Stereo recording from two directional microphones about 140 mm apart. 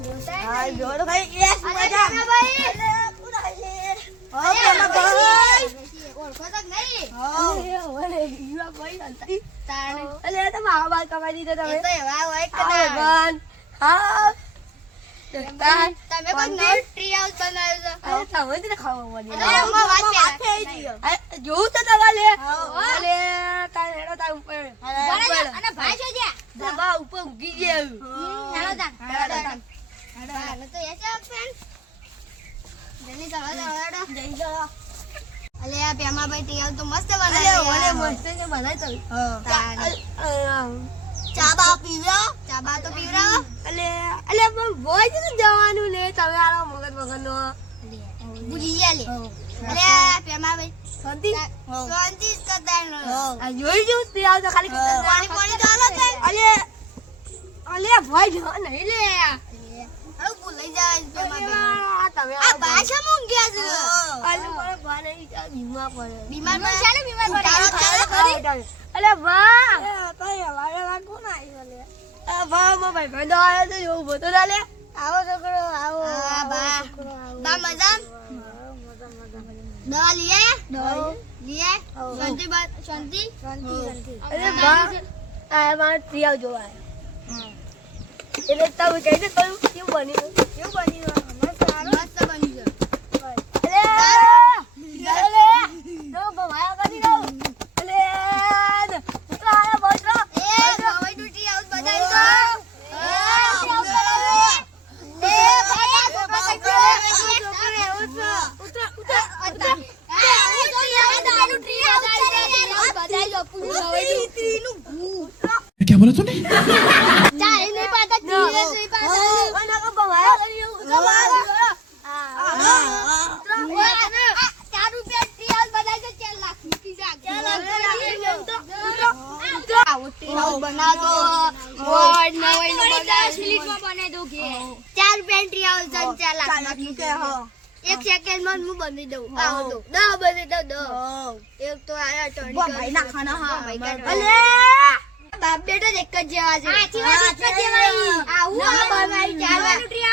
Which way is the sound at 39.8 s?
40° left (ahead or behind).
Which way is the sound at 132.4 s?
15° left (ahead or behind).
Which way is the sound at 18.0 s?
10° right (ahead or behind).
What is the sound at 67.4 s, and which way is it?
A child's voice, 10° left (ahead or behind).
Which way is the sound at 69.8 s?
30° left (ahead or behind).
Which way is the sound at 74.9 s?
25° left (ahead or behind).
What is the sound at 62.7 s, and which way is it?
A child's voice, 15° left (ahead or behind).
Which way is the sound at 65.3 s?
45° left (ahead or behind).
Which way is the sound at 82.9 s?
40° right (ahead or behind).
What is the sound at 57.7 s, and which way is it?
A woman's voice, 35° left (ahead or behind).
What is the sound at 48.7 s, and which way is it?
A child's voice, 15° left (ahead or behind).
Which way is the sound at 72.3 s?
35° right (ahead or behind).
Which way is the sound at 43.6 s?
45° left (ahead or behind).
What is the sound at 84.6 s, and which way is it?
A man's voice, 30° right (ahead or behind).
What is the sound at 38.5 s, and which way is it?
Speech, 35° left (ahead or behind).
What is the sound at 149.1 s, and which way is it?
Speech, 5° right (ahead or behind).